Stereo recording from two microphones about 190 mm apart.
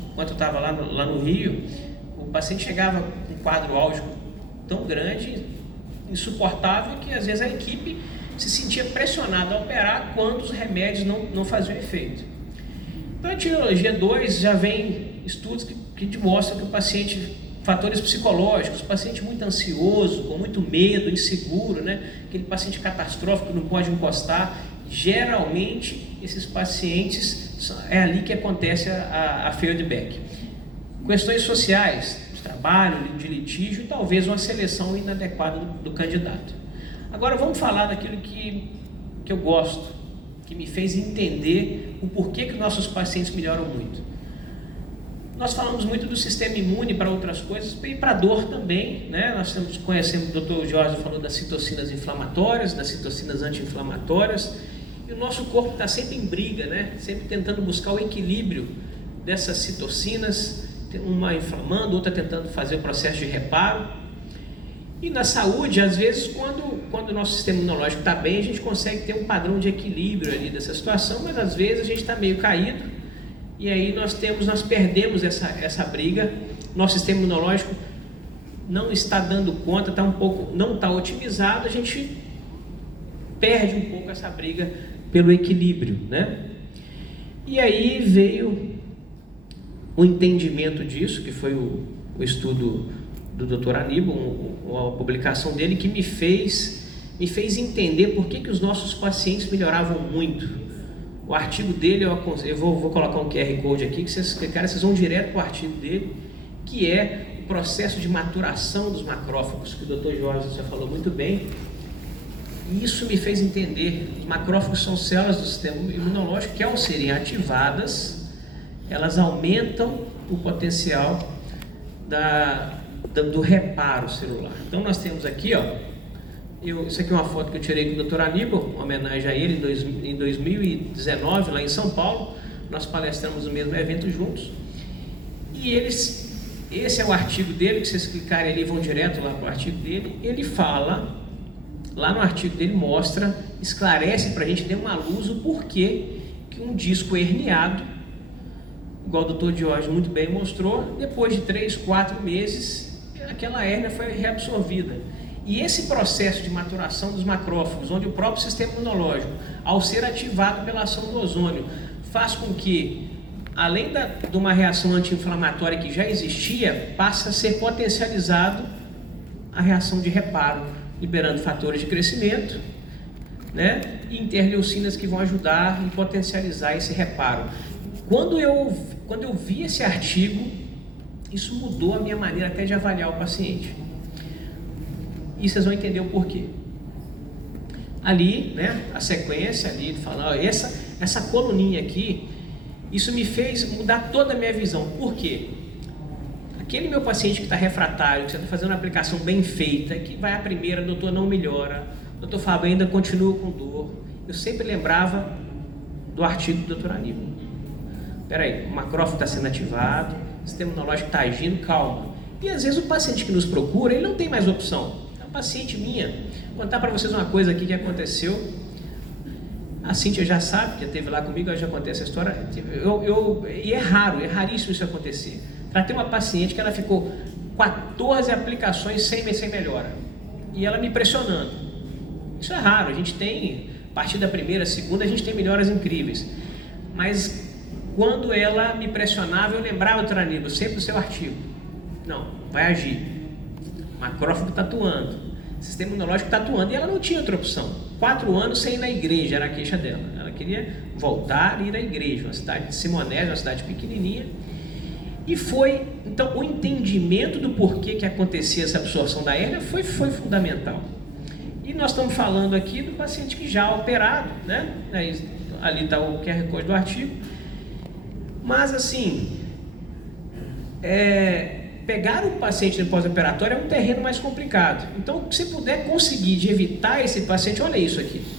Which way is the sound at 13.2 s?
45° right (ahead or behind).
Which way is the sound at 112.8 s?
55° right (ahead or behind).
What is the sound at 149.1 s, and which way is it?
A man's voice, 50° right (ahead or behind).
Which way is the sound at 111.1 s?
45° right (ahead or behind).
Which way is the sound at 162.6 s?
50° right (ahead or behind).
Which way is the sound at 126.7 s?
50° right (ahead or behind).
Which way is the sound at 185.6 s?
50° right (ahead or behind).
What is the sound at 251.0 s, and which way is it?
A woman's voice, 50° right (ahead or behind).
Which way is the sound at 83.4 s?
45° right (ahead or behind).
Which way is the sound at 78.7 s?
45° right (ahead or behind).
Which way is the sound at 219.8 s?
50° right (ahead or behind).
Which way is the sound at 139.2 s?
50° right (ahead or behind).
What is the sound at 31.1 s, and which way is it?
A man's voice, 45° right (ahead or behind).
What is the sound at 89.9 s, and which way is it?
A man's voice, 50° right (ahead or behind).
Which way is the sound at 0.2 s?
45° right (ahead or behind).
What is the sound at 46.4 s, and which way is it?
Speech, 45° right (ahead or behind).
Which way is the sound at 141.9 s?
50° right (ahead or behind).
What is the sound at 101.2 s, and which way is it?
A man's voice, 45° right (ahead or behind).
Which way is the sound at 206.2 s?
50° right (ahead or behind).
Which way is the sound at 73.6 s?
45° right (ahead or behind).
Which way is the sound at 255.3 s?
50° right (ahead or behind).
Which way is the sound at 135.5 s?
50° right (ahead or behind).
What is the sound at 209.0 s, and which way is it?
Speech, 50° right (ahead or behind).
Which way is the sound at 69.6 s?
45° right (ahead or behind).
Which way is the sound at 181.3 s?
50° right (ahead or behind).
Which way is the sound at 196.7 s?
50° right (ahead or behind).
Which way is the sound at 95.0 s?
50° right (ahead or behind).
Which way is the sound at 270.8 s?
50° right (ahead or behind).